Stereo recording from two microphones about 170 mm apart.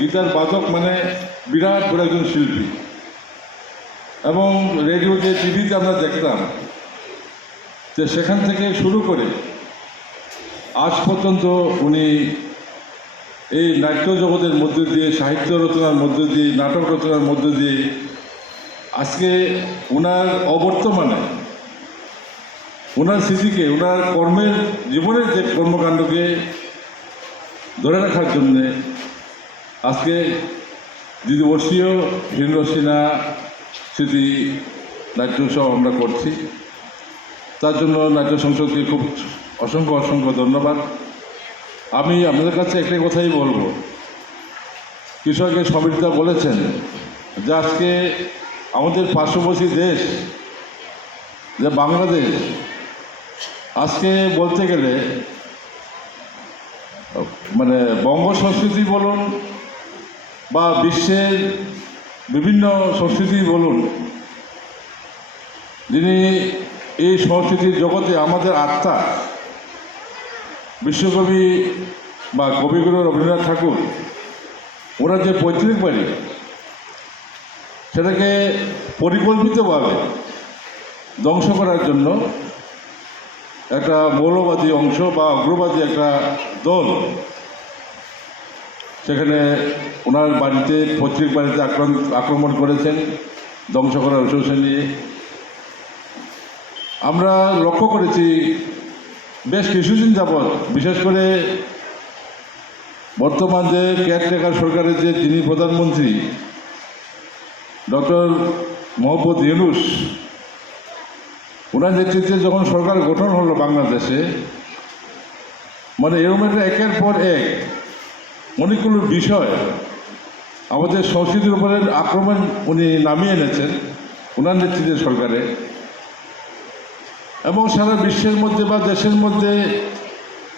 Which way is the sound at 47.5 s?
45° left (ahead or behind).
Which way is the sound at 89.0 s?
40° left (ahead or behind).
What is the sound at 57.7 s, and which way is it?
A man's voice, 45° left (ahead or behind).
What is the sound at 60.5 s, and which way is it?
A man's voice, 40° left (ahead or behind).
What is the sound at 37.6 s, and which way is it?
A man's voice, 45° left (ahead or behind).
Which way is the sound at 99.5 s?
40° left (ahead or behind).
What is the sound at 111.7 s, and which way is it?
A man's voice, 45° left (ahead or behind).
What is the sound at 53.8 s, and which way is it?
A man's voice, 40° left (ahead or behind).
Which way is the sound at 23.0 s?
40° left (ahead or behind).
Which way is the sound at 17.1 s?
40° left (ahead or behind).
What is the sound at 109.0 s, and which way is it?
A man's voice, 45° left (ahead or behind).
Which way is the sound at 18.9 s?
40° left (ahead or behind).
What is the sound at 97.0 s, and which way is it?
A man's voice, 45° left (ahead or behind).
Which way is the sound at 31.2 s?
40° left (ahead or behind).